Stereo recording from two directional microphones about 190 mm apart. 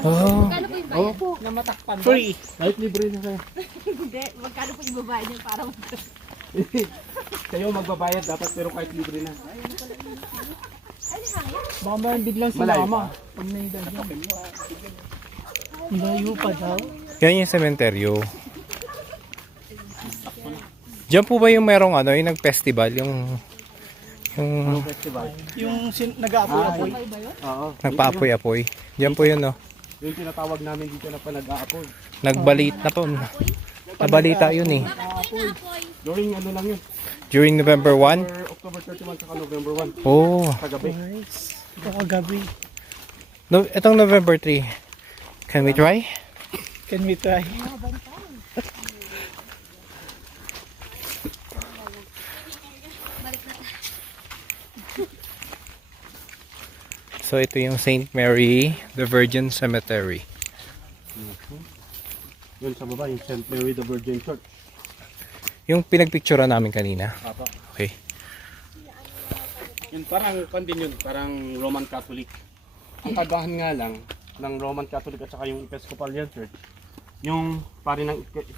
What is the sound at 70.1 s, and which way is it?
Speech, 70° right (ahead or behind).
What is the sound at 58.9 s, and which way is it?
Speech, 5° left (ahead or behind).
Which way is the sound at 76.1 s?
5° right (ahead or behind).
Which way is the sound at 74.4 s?
10° left (ahead or behind).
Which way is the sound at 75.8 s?
10° left (ahead or behind).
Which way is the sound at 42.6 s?
25° left (ahead or behind).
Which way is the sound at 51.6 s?
15° left (ahead or behind).